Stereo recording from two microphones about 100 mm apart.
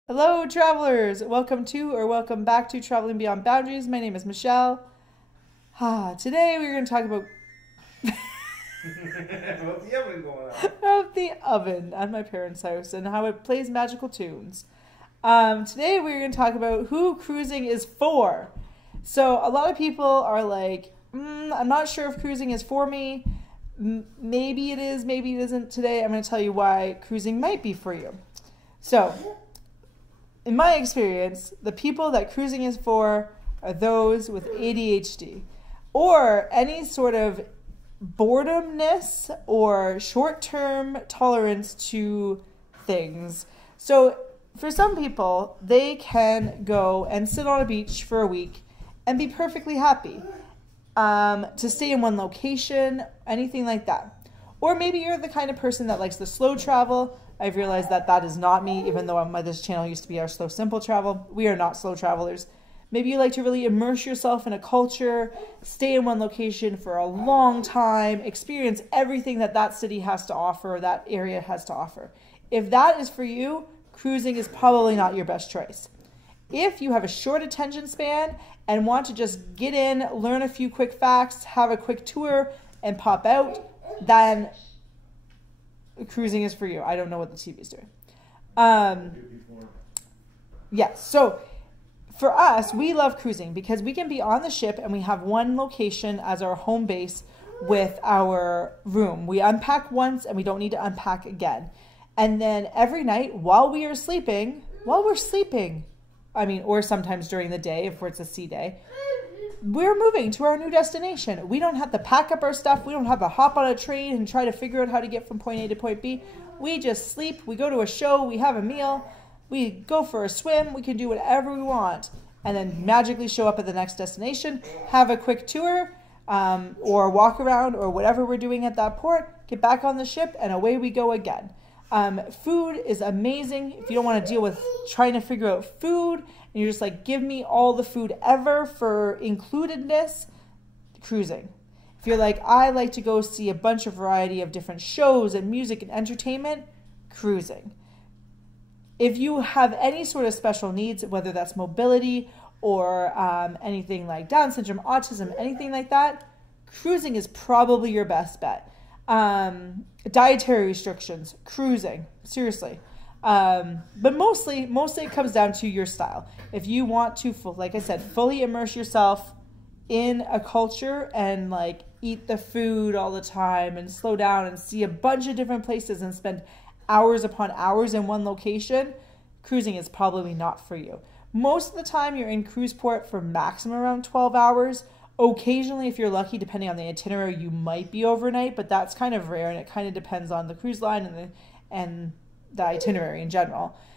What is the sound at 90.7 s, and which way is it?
A woman's voice, 10° left (ahead or behind).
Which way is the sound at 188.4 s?
Centre (ahead or behind).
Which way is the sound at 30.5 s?
5° left (ahead or behind).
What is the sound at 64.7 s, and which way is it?
A woman's voice, 10° left (ahead or behind).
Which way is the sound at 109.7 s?
10° left (ahead or behind).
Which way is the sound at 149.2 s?
10° left (ahead or behind).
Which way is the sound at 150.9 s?
10° left (ahead or behind).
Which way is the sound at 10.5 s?
5° left (ahead or behind).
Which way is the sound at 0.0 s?
5° left (ahead or behind).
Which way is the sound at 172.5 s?
15° left (ahead or behind).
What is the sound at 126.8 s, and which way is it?
Speech, 25° left (ahead or behind).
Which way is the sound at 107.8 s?
10° left (ahead or behind).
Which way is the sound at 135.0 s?
Centre (ahead or behind).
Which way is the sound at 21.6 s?
5° left (ahead or behind).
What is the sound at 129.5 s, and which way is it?
A woman's voice, 5° left (ahead or behind).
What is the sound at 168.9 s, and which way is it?
A woman's voice, centre (ahead or behind).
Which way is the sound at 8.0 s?
5° left (ahead or behind).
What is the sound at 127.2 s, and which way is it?
Speech, 5° left (ahead or behind).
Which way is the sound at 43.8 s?
10° left (ahead or behind).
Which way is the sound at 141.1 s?
10° left (ahead or behind).